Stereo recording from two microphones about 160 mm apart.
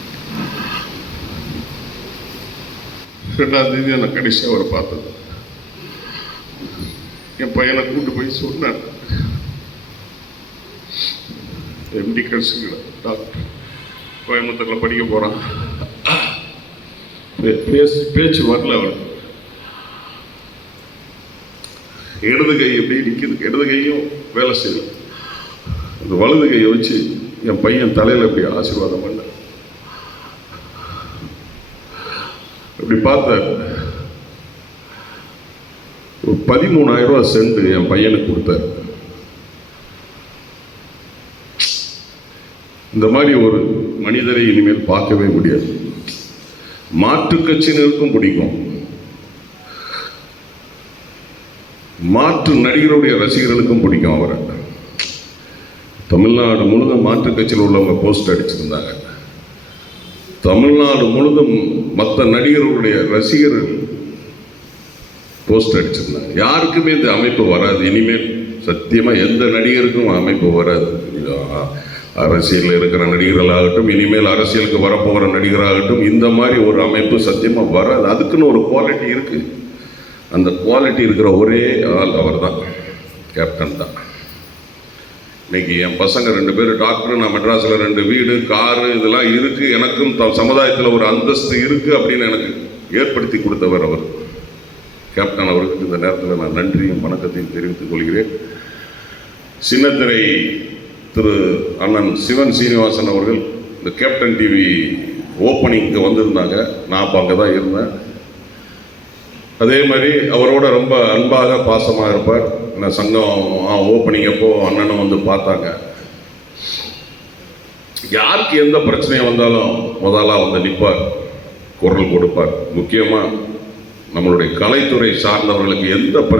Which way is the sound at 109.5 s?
15° left (ahead or behind).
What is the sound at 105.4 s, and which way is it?
A man's voice, 20° left (ahead or behind).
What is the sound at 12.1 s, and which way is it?
A man's voice, 60° left (ahead or behind).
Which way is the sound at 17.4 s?
50° left (ahead or behind).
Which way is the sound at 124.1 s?
15° left (ahead or behind).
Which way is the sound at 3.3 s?
70° left (ahead or behind).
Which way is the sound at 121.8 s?
15° left (ahead or behind).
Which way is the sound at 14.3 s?
55° left (ahead or behind).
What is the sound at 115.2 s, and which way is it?
A man's voice, 20° left (ahead or behind).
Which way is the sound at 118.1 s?
20° left (ahead or behind).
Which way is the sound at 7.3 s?
65° left (ahead or behind).